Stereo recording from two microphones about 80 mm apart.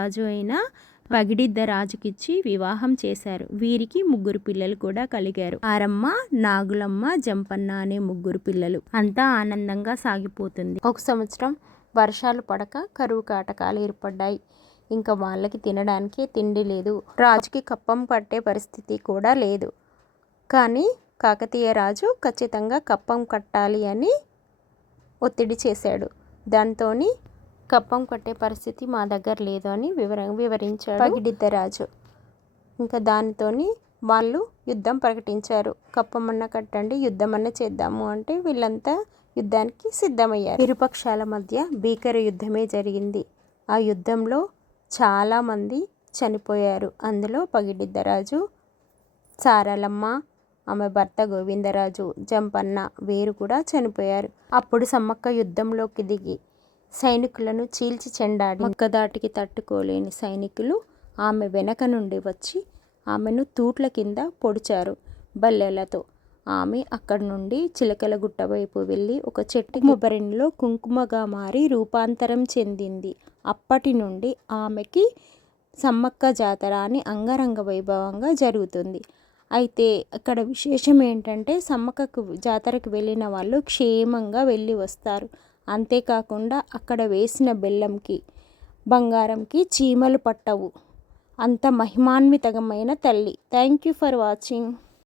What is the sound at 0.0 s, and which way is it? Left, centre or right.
A woman's voice, left.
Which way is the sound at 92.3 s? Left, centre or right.
Left.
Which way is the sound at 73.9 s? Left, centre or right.
Left.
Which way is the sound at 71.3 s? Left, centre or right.
Left.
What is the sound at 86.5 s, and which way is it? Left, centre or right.
A woman's voice, left.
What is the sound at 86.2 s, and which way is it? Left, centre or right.
A woman's voice, left.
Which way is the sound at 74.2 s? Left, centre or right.
Left.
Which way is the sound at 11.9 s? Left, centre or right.
Left.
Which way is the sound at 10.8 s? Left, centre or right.
Left.